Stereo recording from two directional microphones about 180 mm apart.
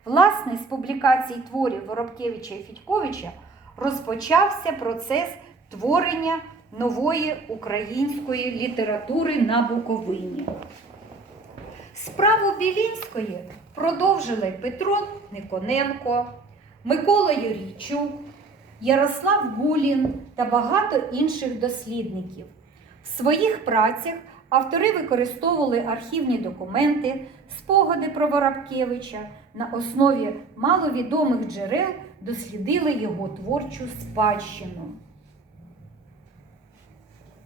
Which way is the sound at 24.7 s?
25° right (ahead or behind).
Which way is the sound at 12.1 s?
40° left (ahead or behind).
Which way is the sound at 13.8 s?
40° left (ahead or behind).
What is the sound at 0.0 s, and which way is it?
A woman's voice, 25° left (ahead or behind).